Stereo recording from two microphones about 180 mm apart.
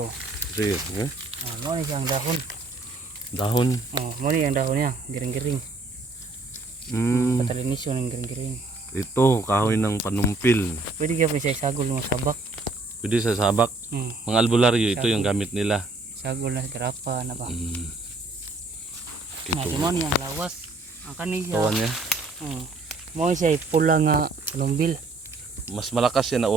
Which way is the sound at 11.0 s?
45° right (ahead or behind).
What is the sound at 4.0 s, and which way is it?
Speech, 50° right (ahead or behind).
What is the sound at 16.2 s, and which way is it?
Speech, 65° right (ahead or behind).